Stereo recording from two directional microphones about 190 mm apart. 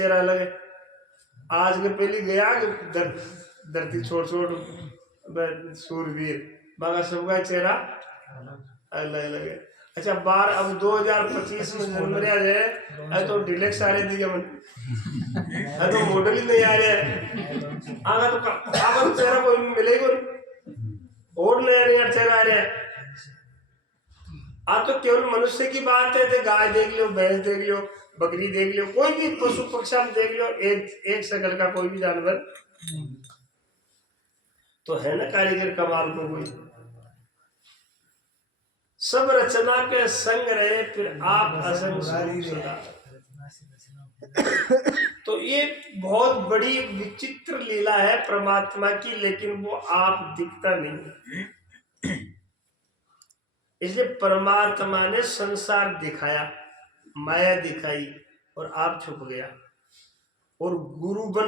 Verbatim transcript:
तेरा लगे आज के पहले गया दर, धरती छोड़ छोड़ सूरवीर बाबा सबका चेहरा अलग लगे। अच्छा बार अब दो हजार पच्चीस में जन्म रहा है तो डिलेक्स आ रहे थे मन है तो मॉडल ही नहीं आ रहा है आगा तो आगा तो चेहरा कोई मिलेगा और नया नया चेहरा आ रहा है। आ तो केवल मनुष्य की बात है तो गाय देख लो भैंस देख लो बकरी देख लो कोई भी पशु पक्षी आप देख लो एक एक शकल का कोई भी जानवर तो है ना कारीगर कमाल को कोई सब रचना के संग रहे फिर आप असंग सदा। तो ये बहुत बड़ी विचित्र लीला है परमात्मा की लेकिन वो आप दिखता नहीं इसलिए परमात्मा ने संसार दिखाया माया दिखाई और आप छुप गया और गुरु बन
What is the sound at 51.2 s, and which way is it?
Cough, 10° left (ahead or behind).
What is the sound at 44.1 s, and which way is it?
Cough, 65° right (ahead or behind).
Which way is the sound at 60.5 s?
20° right (ahead or behind).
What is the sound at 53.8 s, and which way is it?
Speech, 20° right (ahead or behind).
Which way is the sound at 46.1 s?
20° right (ahead or behind).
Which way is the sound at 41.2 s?
20° right (ahead or behind).